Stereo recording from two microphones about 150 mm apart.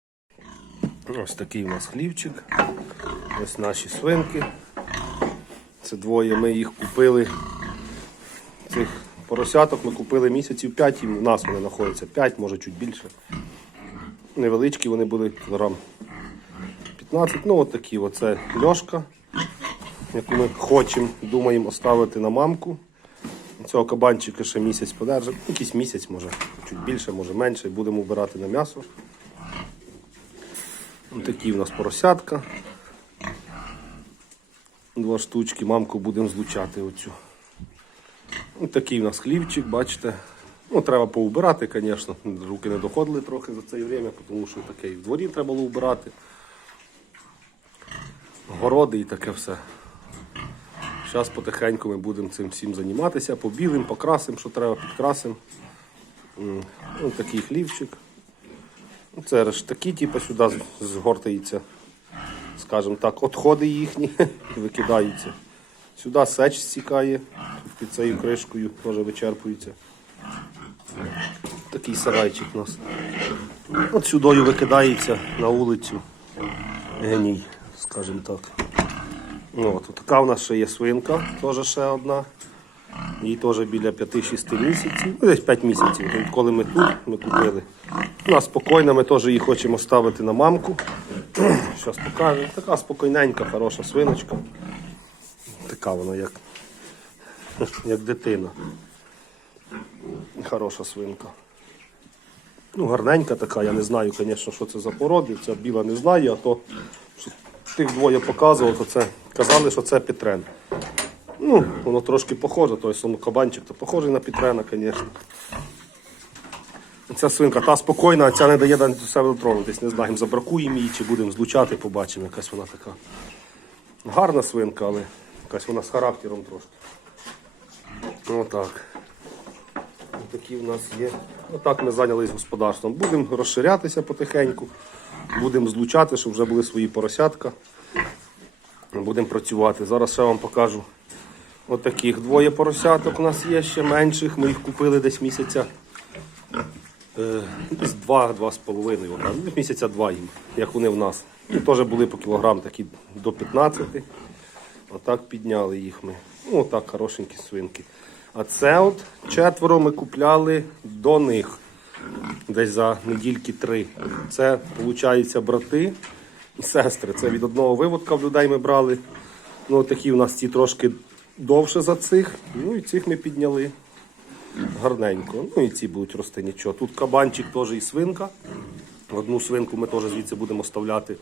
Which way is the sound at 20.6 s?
5° right (ahead or behind).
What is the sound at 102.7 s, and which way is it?
Speech, 10° left (ahead or behind).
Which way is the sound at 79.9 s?
15° left (ahead or behind).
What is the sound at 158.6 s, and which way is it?
Speech, 10° right (ahead or behind).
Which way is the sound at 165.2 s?
10° right (ahead or behind).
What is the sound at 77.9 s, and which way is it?
Speech, 30° left (ahead or behind).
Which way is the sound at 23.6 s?
5° right (ahead or behind).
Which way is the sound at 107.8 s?
5° left (ahead or behind).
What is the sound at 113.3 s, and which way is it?
Speech, centre (ahead or behind).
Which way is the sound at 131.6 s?
10° right (ahead or behind).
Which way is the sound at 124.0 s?
5° right (ahead or behind).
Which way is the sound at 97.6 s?
5° left (ahead or behind).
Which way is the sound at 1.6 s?
20° left (ahead or behind).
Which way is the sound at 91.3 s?
10° left (ahead or behind).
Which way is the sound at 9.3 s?
Centre (ahead or behind).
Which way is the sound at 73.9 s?
Centre (ahead or behind).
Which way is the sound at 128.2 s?
Centre (ahead or behind).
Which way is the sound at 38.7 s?
5° right (ahead or behind).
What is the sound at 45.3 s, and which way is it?
Speech, 10° right (ahead or behind).